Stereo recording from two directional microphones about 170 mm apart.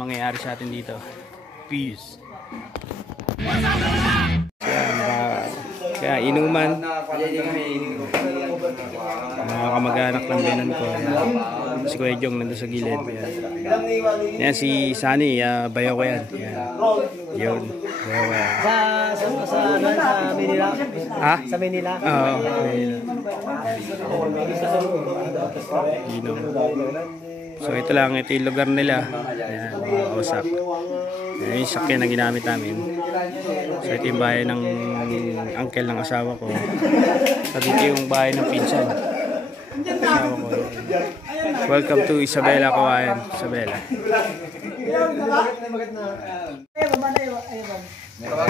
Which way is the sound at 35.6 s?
Centre (ahead or behind).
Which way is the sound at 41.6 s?
10° right (ahead or behind).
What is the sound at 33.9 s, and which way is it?
Speech, centre (ahead or behind).